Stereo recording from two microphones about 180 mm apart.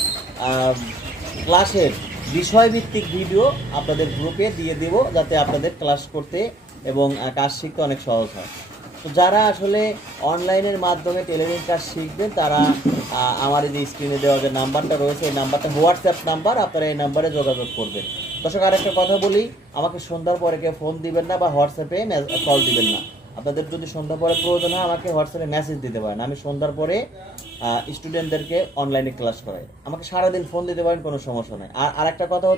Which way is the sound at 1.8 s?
15° left (ahead or behind).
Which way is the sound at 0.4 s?
20° left (ahead or behind).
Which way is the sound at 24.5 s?
20° left (ahead or behind).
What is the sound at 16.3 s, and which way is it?
Speech, 20° left (ahead or behind).